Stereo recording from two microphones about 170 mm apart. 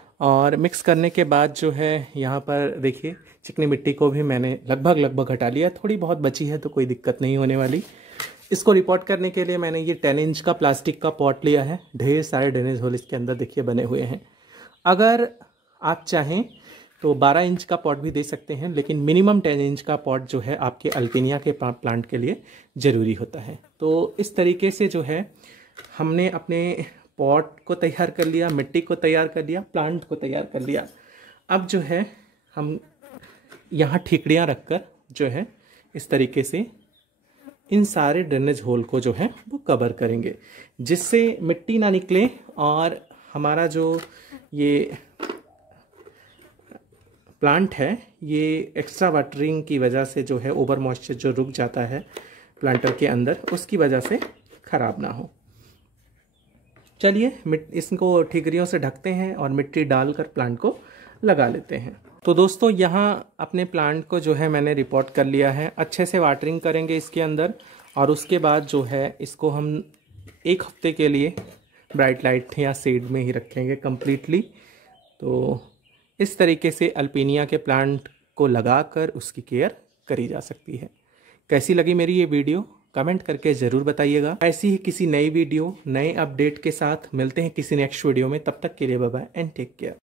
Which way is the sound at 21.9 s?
50° right (ahead or behind).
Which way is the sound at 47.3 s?
50° right (ahead or behind).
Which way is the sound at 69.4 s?
50° right (ahead or behind).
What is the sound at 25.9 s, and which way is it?
Speech, 65° right (ahead or behind).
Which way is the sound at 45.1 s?
30° right (ahead or behind).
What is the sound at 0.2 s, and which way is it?
Speech, 45° right (ahead or behind).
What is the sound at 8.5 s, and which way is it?
Speech, 25° right (ahead or behind).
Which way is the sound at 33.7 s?
70° right (ahead or behind).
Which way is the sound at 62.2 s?
45° right (ahead or behind).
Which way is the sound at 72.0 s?
55° right (ahead or behind).